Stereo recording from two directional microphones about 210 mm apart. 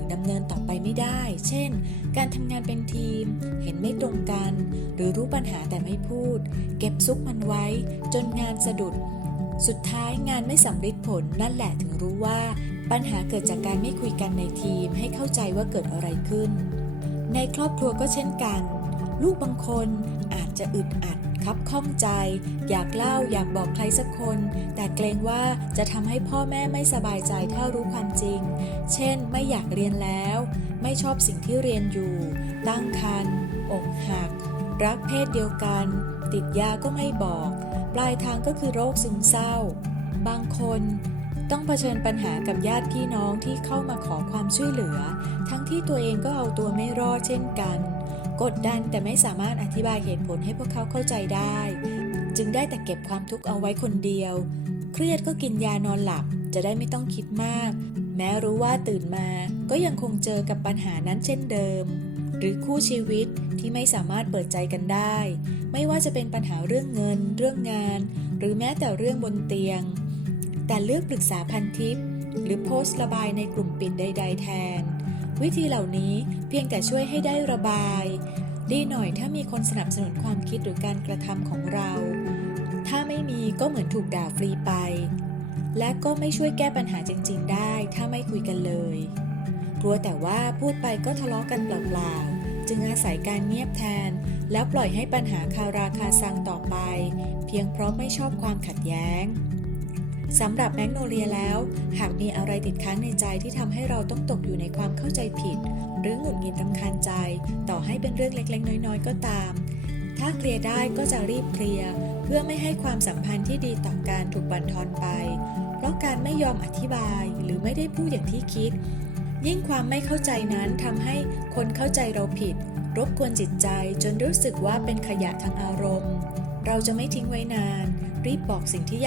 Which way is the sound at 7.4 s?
25° right (ahead or behind).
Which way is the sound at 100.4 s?
35° right (ahead or behind).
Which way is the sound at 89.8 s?
30° right (ahead or behind).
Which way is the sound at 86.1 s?
30° right (ahead or behind).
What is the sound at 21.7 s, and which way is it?
Music, 25° right (ahead or behind).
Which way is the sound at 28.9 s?
25° right (ahead or behind).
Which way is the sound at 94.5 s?
35° right (ahead or behind).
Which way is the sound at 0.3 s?
25° right (ahead or behind).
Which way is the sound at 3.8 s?
25° right (ahead or behind).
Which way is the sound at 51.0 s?
25° right (ahead or behind).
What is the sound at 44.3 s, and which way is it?
A woman's voice, 25° right (ahead or behind).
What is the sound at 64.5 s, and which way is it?
Speech, 30° right (ahead or behind).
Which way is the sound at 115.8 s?
30° right (ahead or behind).